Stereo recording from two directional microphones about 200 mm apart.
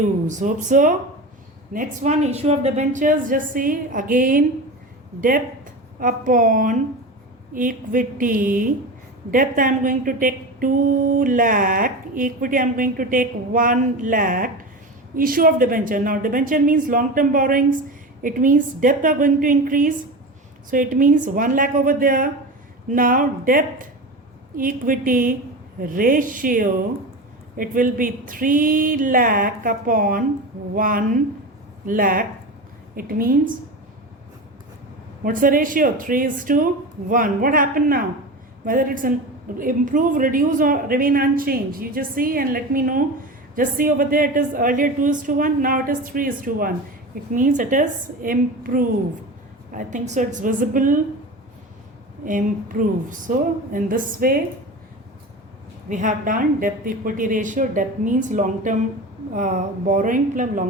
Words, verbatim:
Hope so. Next one, issue of debentures. Just see again, debt upon equity. Debt I am going to take two lakh. Equity I am going to take one lakh. Issue of debenture. Now debenture means long-term borrowings. It means debt are going to increase. So it means one lakh over there. Now debt equity ratio, it will be three lakh upon one lakh. It means, what's the ratio? three is to one. What happened now? Whether it's improve, reduce or remain unchanged. You just see and let me know. Just see over there, it is earlier two is to one. Now it is three is to one. It means it is improved. I think so it's visible. Improve. So in this way we have done debt equity ratio. Debt means long term uh, borrowing plus long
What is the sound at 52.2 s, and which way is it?
A woman's voice, 40° right (ahead or behind).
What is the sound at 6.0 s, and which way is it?
Speech, 40° right (ahead or behind).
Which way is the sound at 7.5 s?
45° right (ahead or behind).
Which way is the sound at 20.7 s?
40° right (ahead or behind).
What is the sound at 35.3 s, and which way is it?
Speech, 45° right (ahead or behind).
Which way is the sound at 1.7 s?
40° right (ahead or behind).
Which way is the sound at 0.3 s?
40° right (ahead or behind).